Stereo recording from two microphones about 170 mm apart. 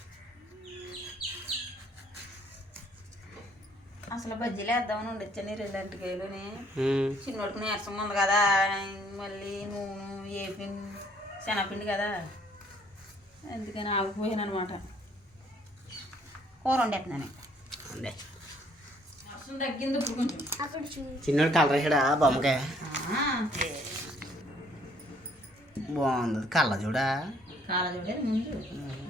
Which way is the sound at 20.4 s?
15° right (ahead or behind).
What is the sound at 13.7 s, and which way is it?
A woman's voice, 35° left (ahead or behind).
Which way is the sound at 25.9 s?
Centre (ahead or behind).